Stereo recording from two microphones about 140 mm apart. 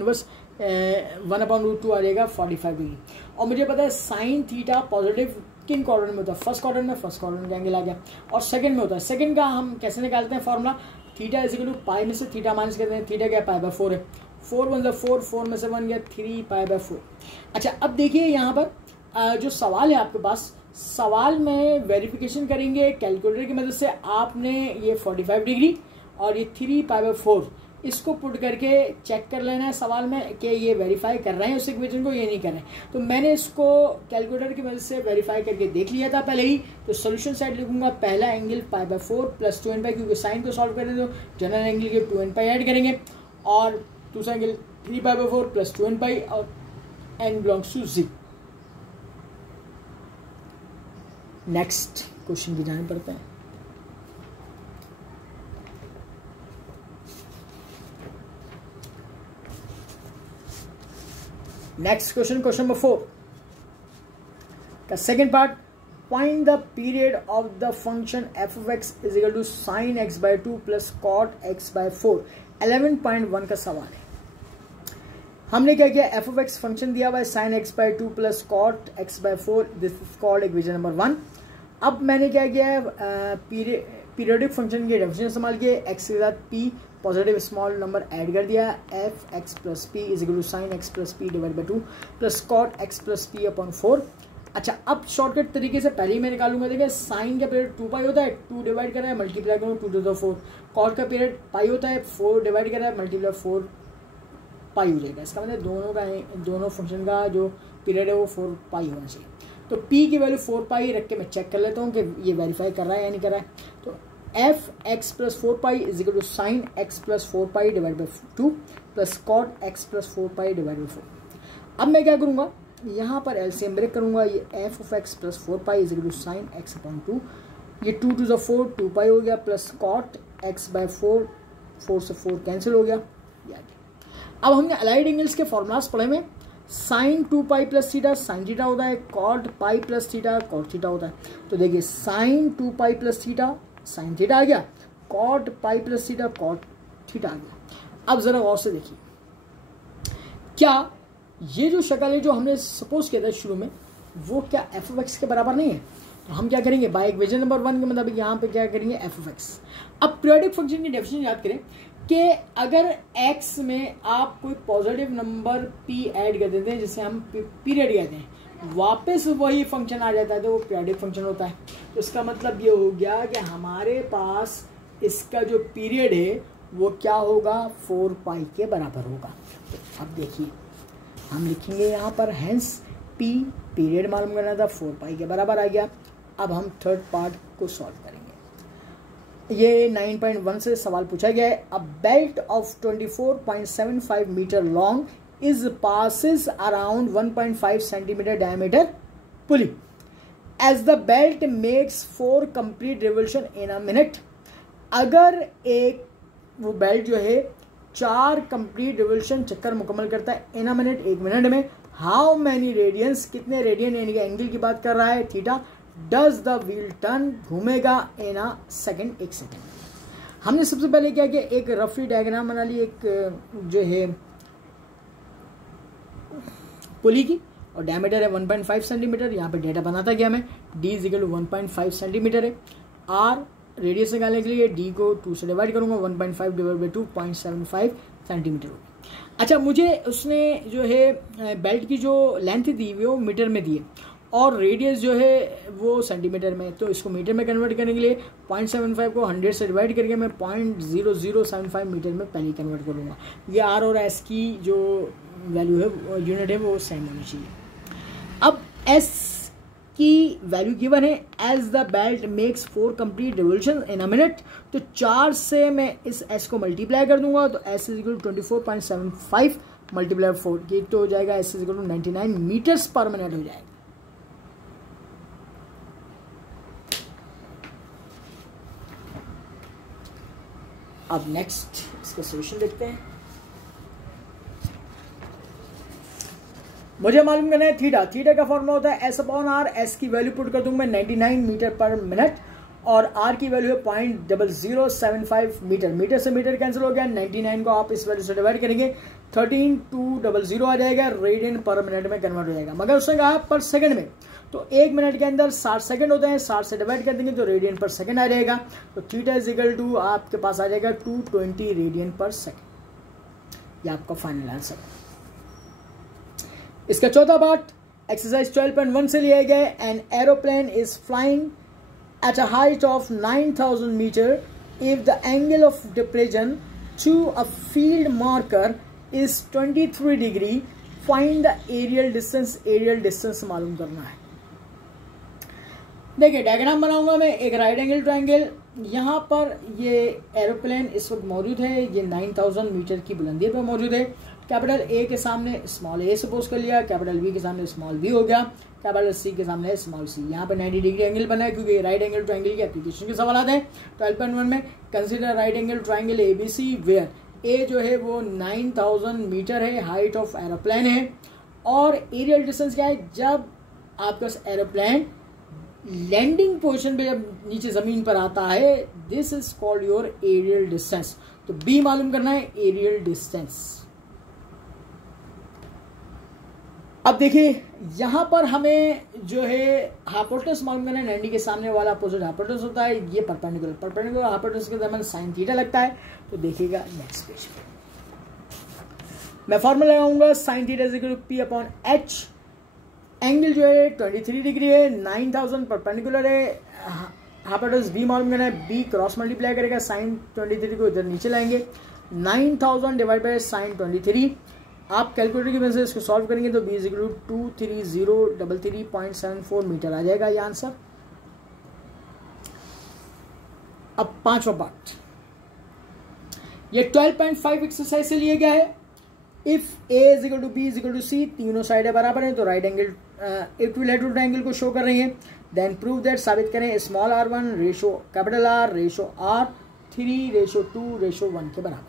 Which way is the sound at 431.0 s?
35° right (ahead or behind).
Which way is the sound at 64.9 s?
20° right (ahead or behind).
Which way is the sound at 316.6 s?
25° right (ahead or behind).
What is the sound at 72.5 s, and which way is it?
A woman's voice, 20° right (ahead or behind).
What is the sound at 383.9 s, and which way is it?
A woman's voice, 40° right (ahead or behind).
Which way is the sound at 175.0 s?
50° right (ahead or behind).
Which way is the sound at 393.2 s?
25° right (ahead or behind).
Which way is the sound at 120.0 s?
30° right (ahead or behind).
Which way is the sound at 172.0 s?
55° right (ahead or behind).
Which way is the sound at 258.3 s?
45° right (ahead or behind).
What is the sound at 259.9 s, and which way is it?
Speech, 40° right (ahead or behind).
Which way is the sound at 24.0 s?
40° right (ahead or behind).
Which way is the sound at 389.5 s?
20° right (ahead or behind).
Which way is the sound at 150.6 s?
40° right (ahead or behind).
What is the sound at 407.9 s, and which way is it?
A woman's voice, 25° right (ahead or behind).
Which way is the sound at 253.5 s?
45° right (ahead or behind).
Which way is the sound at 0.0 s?
35° right (ahead or behind).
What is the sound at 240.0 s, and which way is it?
Speech, 45° right (ahead or behind).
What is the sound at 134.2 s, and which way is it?
A woman's voice, 30° right (ahead or behind).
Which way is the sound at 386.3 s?
15° right (ahead or behind).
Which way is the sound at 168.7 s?
45° right (ahead or behind).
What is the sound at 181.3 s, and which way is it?
A woman's voice, 25° right (ahead or behind).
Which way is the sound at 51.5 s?
20° right (ahead or behind).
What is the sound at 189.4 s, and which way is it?
Speech, 20° right (ahead or behind).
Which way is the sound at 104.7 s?
40° right (ahead or behind).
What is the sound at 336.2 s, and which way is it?
A woman's voice, 40° right (ahead or behind).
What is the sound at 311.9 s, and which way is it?
A woman's voice, 25° right (ahead or behind).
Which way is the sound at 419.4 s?
25° right (ahead or behind).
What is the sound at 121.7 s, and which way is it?
A woman's voice, 30° right (ahead or behind).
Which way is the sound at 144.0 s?
30° right (ahead or behind).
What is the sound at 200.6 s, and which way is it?
Speech, 20° right (ahead or behind).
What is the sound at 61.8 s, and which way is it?
Speech, 20° right (ahead or behind).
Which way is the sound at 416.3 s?
35° right (ahead or behind).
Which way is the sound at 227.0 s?
45° right (ahead or behind).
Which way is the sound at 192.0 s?
25° right (ahead or behind).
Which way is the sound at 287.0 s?
15° right (ahead or behind).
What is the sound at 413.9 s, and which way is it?
Speech, 35° right (ahead or behind).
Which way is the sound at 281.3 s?
40° right (ahead or behind).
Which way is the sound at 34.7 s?
50° right (ahead or behind).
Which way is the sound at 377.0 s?
20° right (ahead or behind).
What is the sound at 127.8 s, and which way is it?
A woman's voice, 30° right (ahead or behind).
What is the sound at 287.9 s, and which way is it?
A woman's voice, 20° right (ahead or behind).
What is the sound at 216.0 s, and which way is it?
A woman's voice, 25° right (ahead or behind).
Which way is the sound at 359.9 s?
35° right (ahead or behind).